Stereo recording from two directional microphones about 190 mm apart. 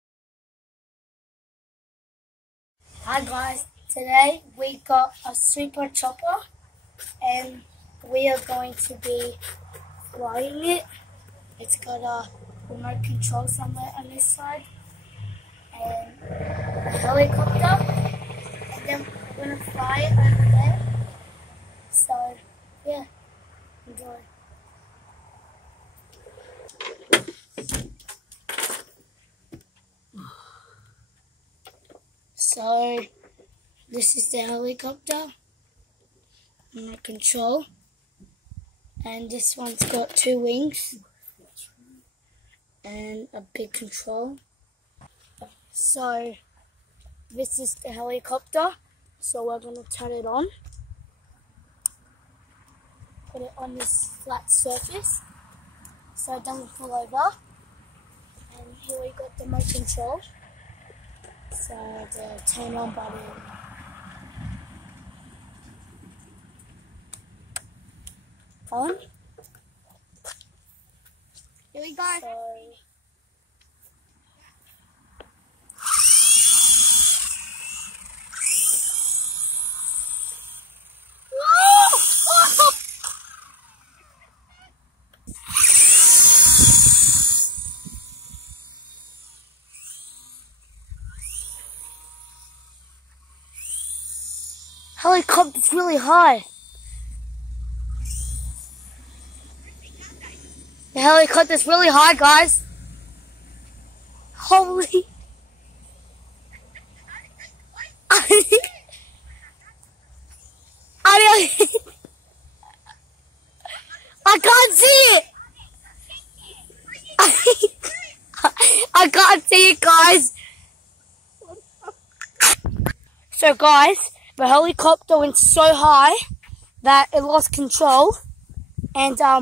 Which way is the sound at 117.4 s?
10° left (ahead or behind).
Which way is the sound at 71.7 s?
65° right (ahead or behind).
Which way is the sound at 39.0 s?
70° right (ahead or behind).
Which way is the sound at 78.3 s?
Centre (ahead or behind).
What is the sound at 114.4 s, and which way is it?
Speech, 15° left (ahead or behind).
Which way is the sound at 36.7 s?
60° right (ahead or behind).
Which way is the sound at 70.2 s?
20° left (ahead or behind).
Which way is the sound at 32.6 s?
55° right (ahead or behind).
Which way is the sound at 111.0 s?
Centre (ahead or behind).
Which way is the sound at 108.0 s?
10° left (ahead or behind).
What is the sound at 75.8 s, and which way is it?
Drill, centre (ahead or behind).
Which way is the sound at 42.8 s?
60° right (ahead or behind).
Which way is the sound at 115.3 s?
45° right (ahead or behind).